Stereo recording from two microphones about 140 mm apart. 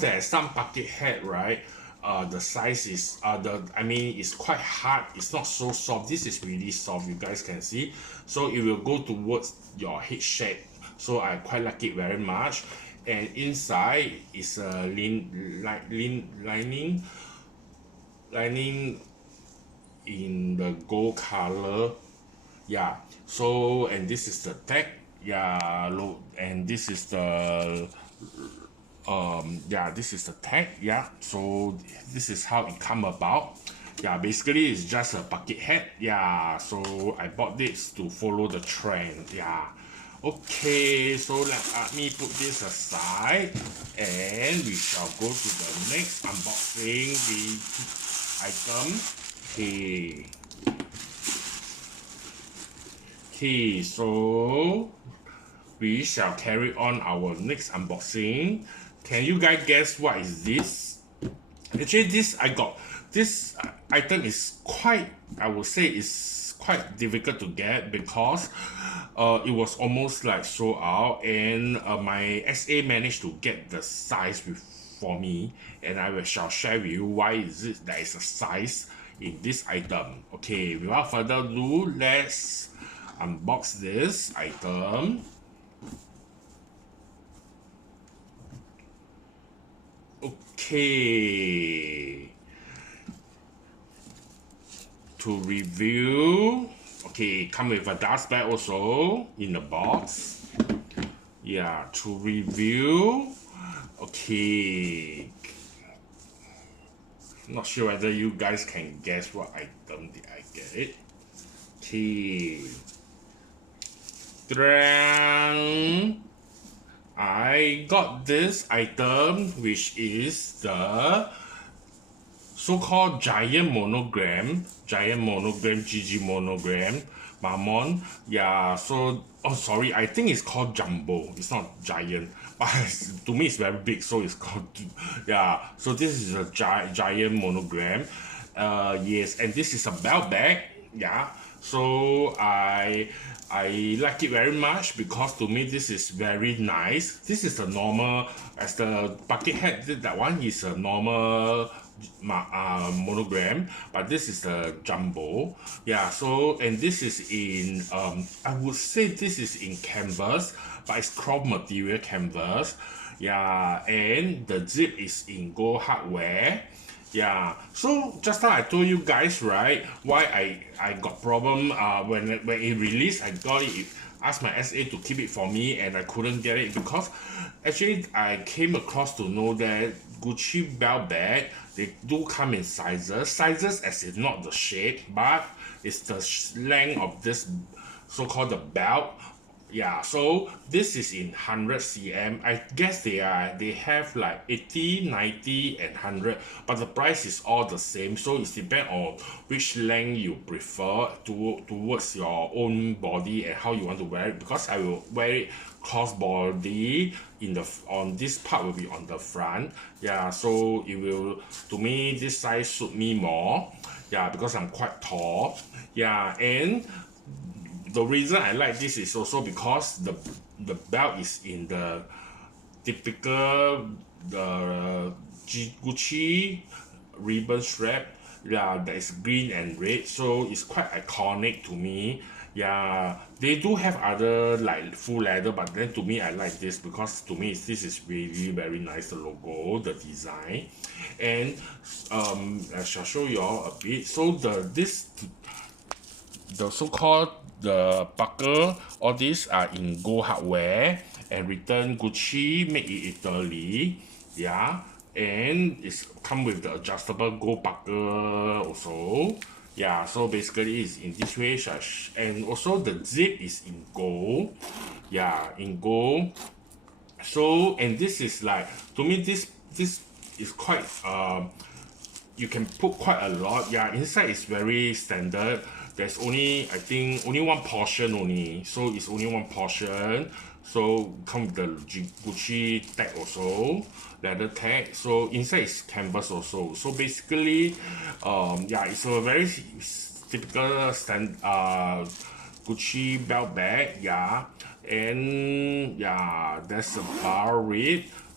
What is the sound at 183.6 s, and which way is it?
Speech, 60° right (ahead or behind).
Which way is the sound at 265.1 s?
40° right (ahead or behind).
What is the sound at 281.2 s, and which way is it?
Speech, 65° right (ahead or behind).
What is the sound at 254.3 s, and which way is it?
Speech, 65° right (ahead or behind).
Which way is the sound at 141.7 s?
65° right (ahead or behind).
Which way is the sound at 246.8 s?
75° right (ahead or behind).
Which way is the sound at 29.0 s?
45° right (ahead or behind).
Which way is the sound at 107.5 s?
70° right (ahead or behind).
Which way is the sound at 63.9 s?
70° right (ahead or behind).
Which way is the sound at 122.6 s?
70° right (ahead or behind).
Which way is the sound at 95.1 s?
65° right (ahead or behind).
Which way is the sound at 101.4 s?
65° right (ahead or behind).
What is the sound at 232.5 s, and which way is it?
Speech, 55° right (ahead or behind).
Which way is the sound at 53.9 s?
65° right (ahead or behind).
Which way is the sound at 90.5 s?
65° right (ahead or behind).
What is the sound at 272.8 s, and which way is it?
Speech, 65° right (ahead or behind).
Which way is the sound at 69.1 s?
65° right (ahead or behind).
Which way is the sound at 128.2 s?
60° right (ahead or behind).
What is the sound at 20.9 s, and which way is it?
Speech, 50° right (ahead or behind).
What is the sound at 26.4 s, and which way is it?
Speech, 80° right.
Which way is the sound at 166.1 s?
55° right (ahead or behind).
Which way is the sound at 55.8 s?
65° right (ahead or behind).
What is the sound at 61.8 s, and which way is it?
Speech, 65° right (ahead or behind).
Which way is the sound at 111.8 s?
65° right (ahead or behind).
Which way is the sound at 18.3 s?
55° right (ahead or behind).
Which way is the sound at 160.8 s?
65° right (ahead or behind).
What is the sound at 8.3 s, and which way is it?
Speech, 55° right (ahead or behind).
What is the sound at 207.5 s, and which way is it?
Speech, 55° right (ahead or behind).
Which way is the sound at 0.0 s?
50° right (ahead or behind).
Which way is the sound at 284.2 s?
55° right (ahead or behind).